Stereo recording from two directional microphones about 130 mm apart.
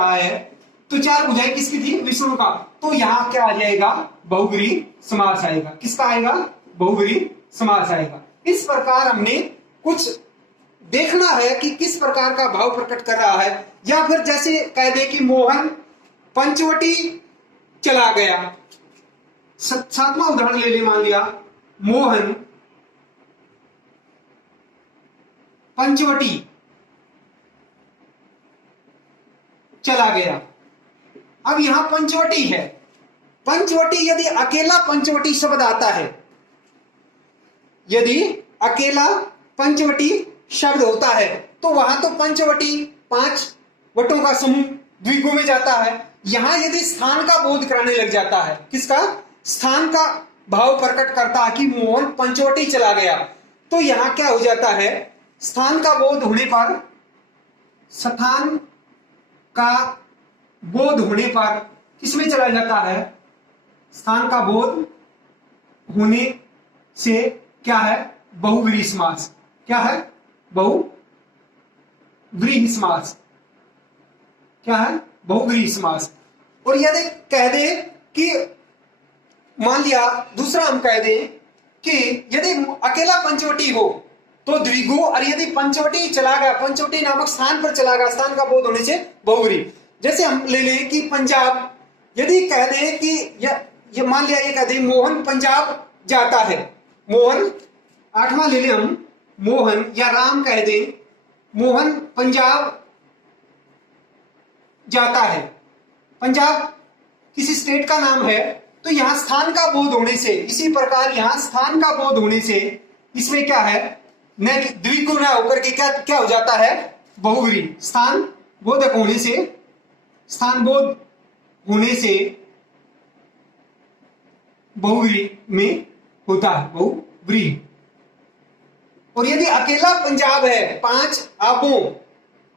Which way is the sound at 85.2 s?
15° left (ahead or behind).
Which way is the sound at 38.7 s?
60° left (ahead or behind).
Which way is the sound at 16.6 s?
65° left (ahead or behind).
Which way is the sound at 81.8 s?
20° left (ahead or behind).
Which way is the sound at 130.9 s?
45° left (ahead or behind).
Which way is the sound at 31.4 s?
30° left (ahead or behind).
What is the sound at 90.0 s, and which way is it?
A woman's voice, 50° left (ahead or behind).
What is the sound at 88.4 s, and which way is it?
A man's voice, 20° left (ahead or behind).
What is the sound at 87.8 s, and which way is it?
Speech, 35° left (ahead or behind).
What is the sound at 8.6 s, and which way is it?
Speech, 25° left (ahead or behind).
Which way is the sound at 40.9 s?
55° left (ahead or behind).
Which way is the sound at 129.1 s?
30° left (ahead or behind).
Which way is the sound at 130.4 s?
25° left (ahead or behind).